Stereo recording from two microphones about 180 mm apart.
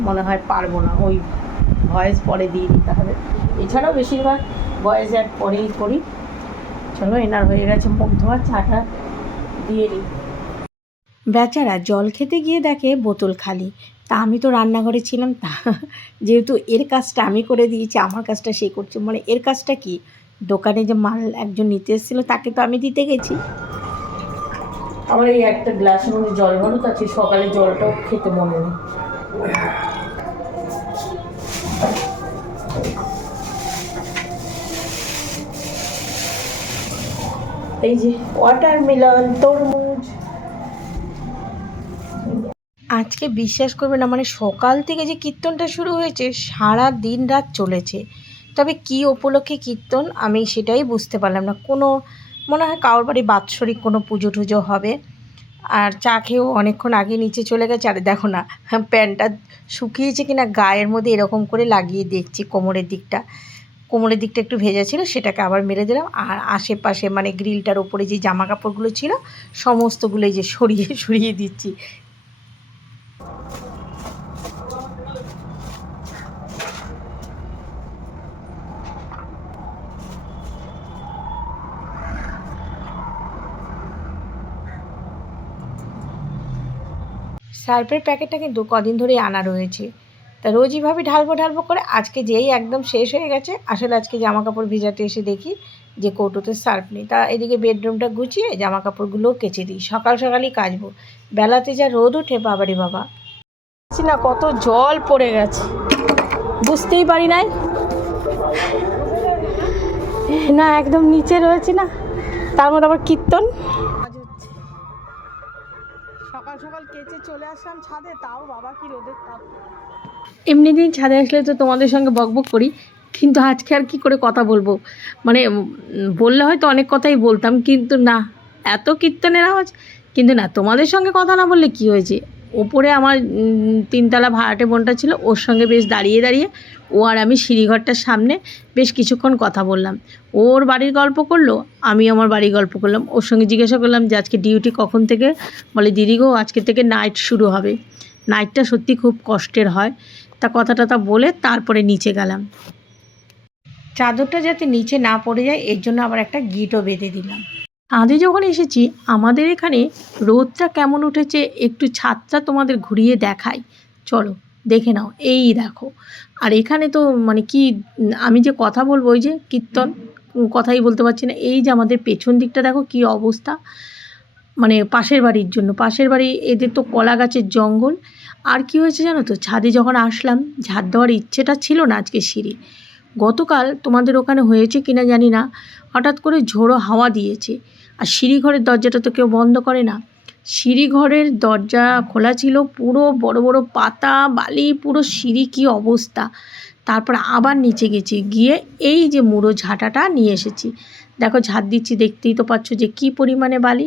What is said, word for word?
মনে হয় পারবো না, ওই ভয়েস পরে দিয়ে দিতে হবে। এছাড়াও বেশিরভাগ ভয়েস অ্যাড পরেই করি। চলো এনার হয়ে গেছে মুখ ধোয়া, চাটা দিয়ে নিই। বেচারা জল খেতে গিয়ে দেখে বোতল খালি। তা আমি তো রান্নাঘরে ছিলাম, তা যেহেতু এর কাজটা আমি করে দিয়েছি, আমার কাজটা সে করছে। মানে এর কাজটা কি, দোকানে যে মাল একজন নিতে এসেছিলো তাকে তো আমি দিতে গেছি। আমার এই একটা গ্লাসের মধ্যে জল ভরো, তাছে সকালে জলটাও খেতে মনে নেই। এই যে ওয়াটারমেলন, তরমুজ। আজকে বিশ্বাস করবে না, মানে সকাল থেকে যে কীর্তনটা শুরু হয়েছে সারা দিন রাত চলেছে। তবে কি উপলক্ষে কীর্তন আমি সেটাই বুঝতে পারলাম না। কোনো মনে হয় কারোর বাড়ি বাৎসরিক কোনো পুজো টুজো হবে। আর চা খেয়েও অনেকক্ষণ আগে নিচে চলে গেছে। আর দেখো না প্যান্টটা শুকিয়েছে কিনা গায়ের মধ্যে এরকম করে লাগিয়ে দেখছি। কোমরের দিকটা কোমরের দিকটা একটু ভেজা ছিল, সেটাকে আবার মেরে দিলাম। আর আশেপাশে মানে গ্রিলটার ওপরে যে জামা কাপড়গুলো ছিল সমস্তগুলো যে সরিয়ে সরিয়ে দিচ্ছি। সার্ফের প্যাকেটটা কিন্তু কদিন ধরেই আনা রয়েছে, তা রোজইভাবে ঢালবো ঢালবো করে আজকে যেই একদম শেষ হয়ে গেছে। আসলে আজকে জামা কাপড় ভিজাতে এসে দেখি যে কৌটোতে সার্ফ নেই। তা এদিকে বেডরুমটা গুছিয়ে জামা কাপড়গুলোও কেচে দিই। সকাল সকালই কাচবো, বেলাতে যা রোদ ওঠে বাবারে বাবা। না কত জল পড়ে গেছে বুঝতেই পারি নাই, না একদম নিচে রয়েছে না, তার মধ্যে আবার কীর্তন। সকাল সকাল কেচে চলে আসলাম ছাদে, তাও বাবা কি রোদের তাপ। এমনি দিন ছাদে আসলে তো তোমাদের সঙ্গে বকবক করি, কিন্তু আজকে আর কি করে কথা বলবো। মানে বললে হয়তো অনেক কথাই বলতাম, কিন্তু না, এত কীর্তনের আওয়াজ। কিন্তু না, তোমাদের সঙ্গে কথা না বললে কি হয়েছে, ওপরে আমার তিনতলা ভাড়াটে বোনটা ছিল, ওর সঙ্গে বেশ দাঁড়িয়ে দাঁড়িয়ে ও আর আমি সিঁড়িঘরটার সামনে বেশ কিছুক্ষণ কথা বললাম। ওর বাড়ির গল্প করলো, আমি আমার বাড়ির গল্প করলাম। ওর সঙ্গে জিজ্ঞাসা করলাম যে আজকে ডিউটি কখন থেকে, বলে দিদি গো আজকে থেকে নাইট শুরু হবে। নাইটটা সত্যি খুব কষ্টের হয়। তা কথাটা তা বলে তারপরে নিচে গেলাম। চাদরটা যাতে নিচে না পড়ে যায় এর জন্য আবার একটা গিটও বেঁধে দিলাম। আগে যখন এসেছি আমাদের এখানে রোদটা কেমন উঠেছে একটু ছাদটা তোমাদের ঘুরিয়ে দেখাই, চলো দেখে নাও। এই দেখো, আর এখানে তো মানে কি আমি যে কথা বলবো, ওই যে কীর্তন কথাই বলতে পারছি না। এই যে আমাদের পেছন দিকটা দেখো কি অবস্থা, মানে পাশের বাড়ির জন্য, পাশের বাড়ি এদের তো কলা গাছের জঙ্গল। আর কি হয়েছে জানো তো, ছাদে যখন আসলাম ঝাড় দেওয়ার ইচ্ছেটা ছিল না আজকে সিঁড়ি। গতকাল তোমাদের ওখানে হয়েছে কিনা জানি না, হঠাৎ করে ঝোড়ো হাওয়া দিয়েছে। আর সিঁড়িঘরের দরজাটা তো কেউ বন্ধ করে না, সিঁড়িঘরের দরজা খোলা ছিল, পুরো বড় বড় পাতা বালি, পুরো সিঁড়ি কি অবস্থা। তারপর আবার নিচে গেছি, গিয়ে এই যে মুড়ো ঝাঁটাটা নিয়ে এসেছি। দেখো ঝাড় দিচ্ছি, দেখতেই তো পাচ্ছ যে কি পরিমাণে বালি।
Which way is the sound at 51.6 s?
10° left (ahead or behind).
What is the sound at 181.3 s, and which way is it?
Speech, 5° right (ahead or behind).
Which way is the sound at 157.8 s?
5° left (ahead or behind).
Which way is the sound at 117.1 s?
15° left (ahead or behind).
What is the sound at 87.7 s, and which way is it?
A woman's voice, 5° left (ahead or behind).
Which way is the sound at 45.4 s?
5° left (ahead or behind).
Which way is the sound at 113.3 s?
5° right (ahead or behind).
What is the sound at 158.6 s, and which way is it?
Speech, centre (ahead or behind).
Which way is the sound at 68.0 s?
10° left (ahead or behind).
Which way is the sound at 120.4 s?
5° left (ahead or behind).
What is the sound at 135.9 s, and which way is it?
Speech, 5° left (ahead or behind).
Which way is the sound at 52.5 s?
Centre (ahead or behind).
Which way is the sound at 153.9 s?
5° left (ahead or behind).